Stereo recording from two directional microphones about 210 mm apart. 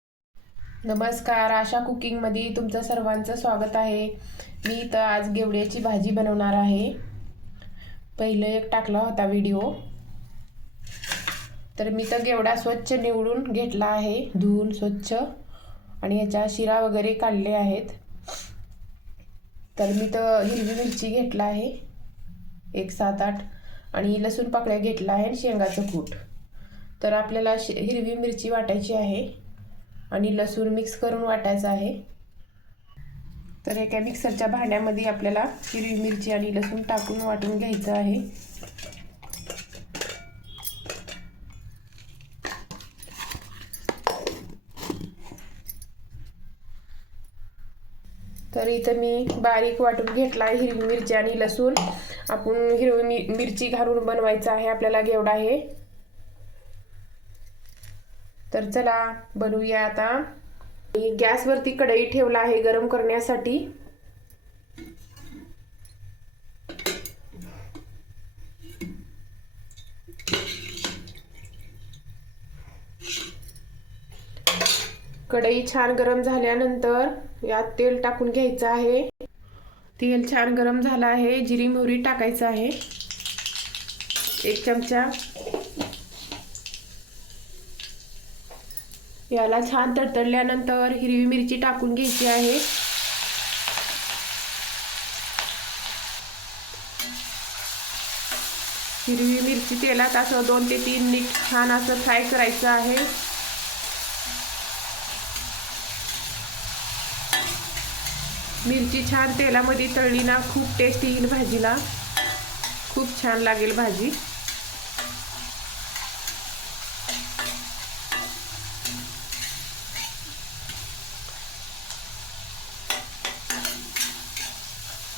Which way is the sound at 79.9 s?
40° right (ahead or behind).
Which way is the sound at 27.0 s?
20° right (ahead or behind).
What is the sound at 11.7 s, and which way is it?
A woman's voice, 15° right (ahead or behind).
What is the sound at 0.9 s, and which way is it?
A woman's voice, 15° right (ahead or behind).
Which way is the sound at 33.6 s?
15° right (ahead or behind).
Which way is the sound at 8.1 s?
20° right (ahead or behind).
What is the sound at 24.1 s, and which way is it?
Speech, 20° right (ahead or behind).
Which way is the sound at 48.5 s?
15° right (ahead or behind).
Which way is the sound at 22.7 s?
20° right (ahead or behind).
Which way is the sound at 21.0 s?
20° right (ahead or behind).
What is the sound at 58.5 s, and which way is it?
Speech, 15° right (ahead or behind).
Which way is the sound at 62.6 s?
15° right (ahead or behind).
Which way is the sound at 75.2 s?
20° right (ahead or behind).